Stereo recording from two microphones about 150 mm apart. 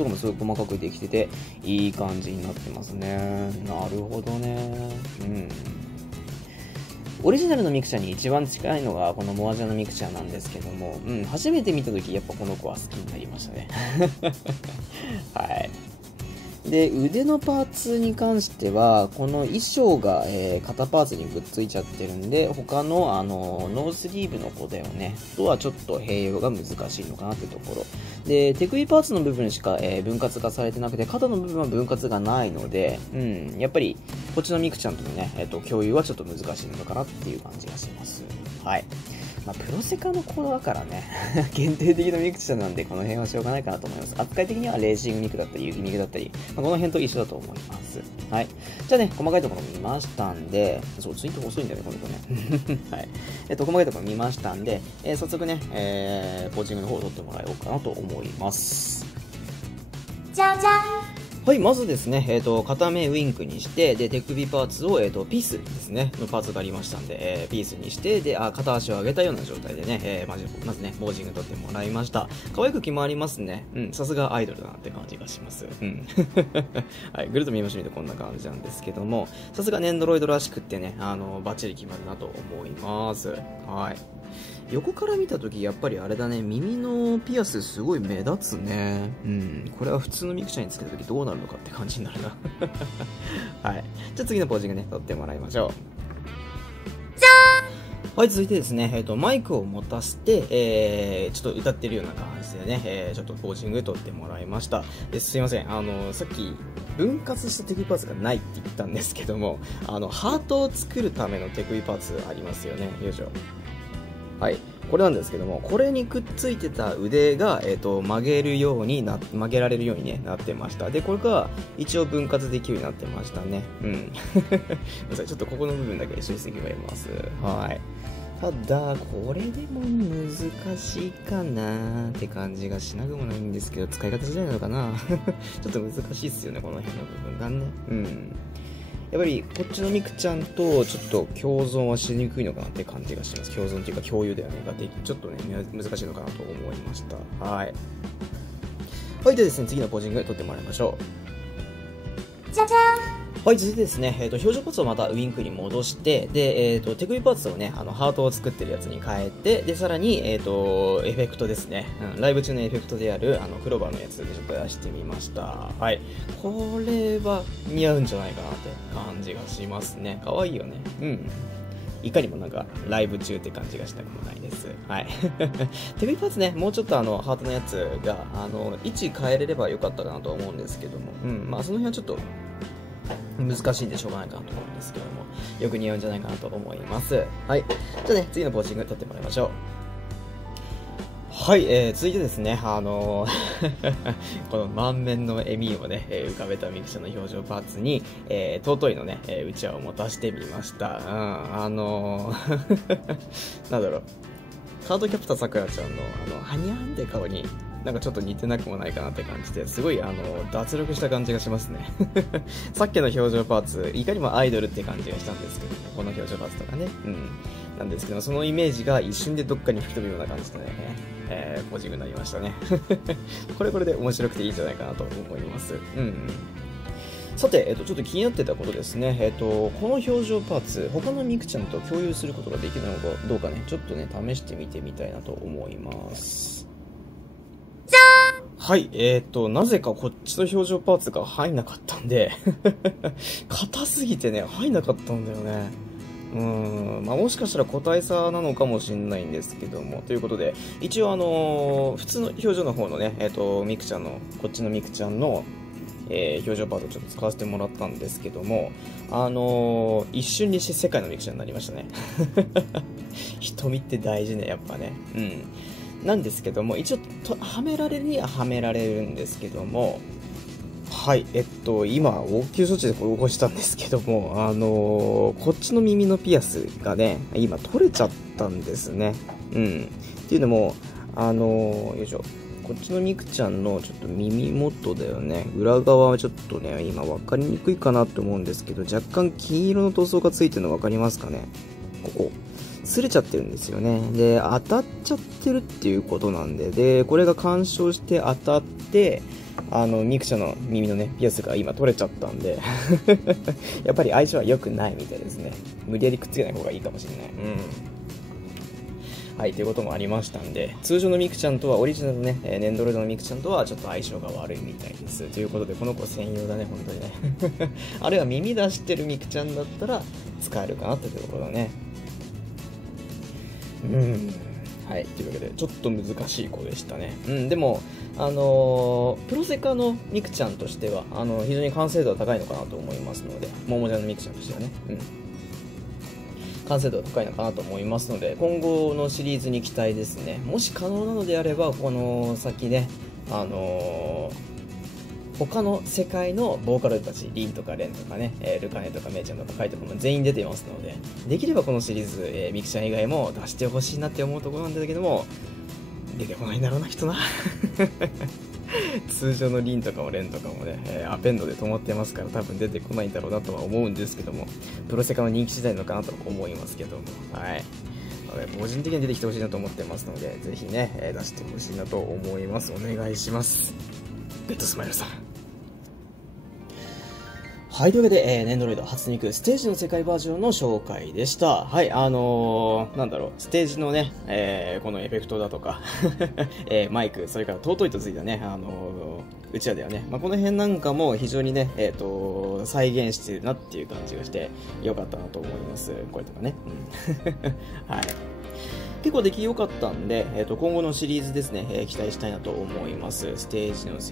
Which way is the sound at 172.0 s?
Centre (ahead or behind).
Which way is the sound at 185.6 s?
5° right (ahead or behind).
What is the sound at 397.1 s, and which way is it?
Speech, centre (ahead or behind).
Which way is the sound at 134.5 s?
Centre (ahead or behind).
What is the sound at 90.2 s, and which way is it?
Speech, 5° right (ahead or behind).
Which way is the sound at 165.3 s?
5° left (ahead or behind).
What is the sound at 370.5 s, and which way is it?
Speech, 25° left (ahead or behind).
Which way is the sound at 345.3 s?
5° right (ahead or behind).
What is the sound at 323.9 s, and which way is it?
Speech, centre (ahead or behind).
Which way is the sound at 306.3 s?
Centre (ahead or behind).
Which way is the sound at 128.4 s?
25° right (ahead or behind).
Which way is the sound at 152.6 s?
Centre (ahead or behind).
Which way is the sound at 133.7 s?
10° left (ahead or behind).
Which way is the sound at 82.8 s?
5° right (ahead or behind).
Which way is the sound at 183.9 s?
Centre (ahead or behind).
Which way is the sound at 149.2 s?
Centre (ahead or behind).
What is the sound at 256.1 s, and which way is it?
Speech, 5° left (ahead or behind).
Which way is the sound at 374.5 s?
Centre (ahead or behind).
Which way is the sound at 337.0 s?
Centre (ahead or behind).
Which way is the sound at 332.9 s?
Centre (ahead or behind).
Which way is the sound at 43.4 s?
Centre (ahead or behind).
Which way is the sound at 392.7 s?
15° right (ahead or behind).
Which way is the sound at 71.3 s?
Centre (ahead or behind).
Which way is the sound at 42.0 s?
Centre (ahead or behind).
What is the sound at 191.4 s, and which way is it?
Speech, 5° right (ahead or behind).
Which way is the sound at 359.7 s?
5° right (ahead or behind).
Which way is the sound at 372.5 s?
15° left (ahead or behind).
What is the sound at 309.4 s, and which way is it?
Speech, centre (ahead or behind).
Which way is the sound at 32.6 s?
Centre (ahead or behind).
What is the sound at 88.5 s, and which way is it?
Speech, 30° right (ahead or behind).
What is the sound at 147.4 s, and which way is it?
Speech, 5° right (ahead or behind).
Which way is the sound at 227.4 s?
5° right (ahead or behind).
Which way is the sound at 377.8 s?
30° right (ahead or behind).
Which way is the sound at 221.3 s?
10° left (ahead or behind).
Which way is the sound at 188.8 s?
Centre (ahead or behind).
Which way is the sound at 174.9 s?
Centre (ahead or behind).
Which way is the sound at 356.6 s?
Centre (ahead or behind).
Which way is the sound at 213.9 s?
5° left (ahead or behind).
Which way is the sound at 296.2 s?
Centre (ahead or behind).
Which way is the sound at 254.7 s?
20° left (ahead or behind).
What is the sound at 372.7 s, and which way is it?
Speech, centre (ahead or behind).